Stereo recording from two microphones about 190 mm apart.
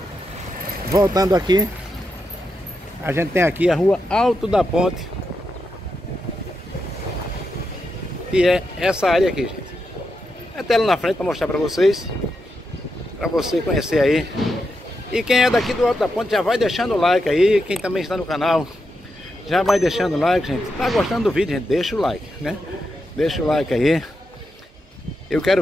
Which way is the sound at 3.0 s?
10° right (ahead or behind).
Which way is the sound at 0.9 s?
20° right (ahead or behind).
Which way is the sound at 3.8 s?
5° left (ahead or behind).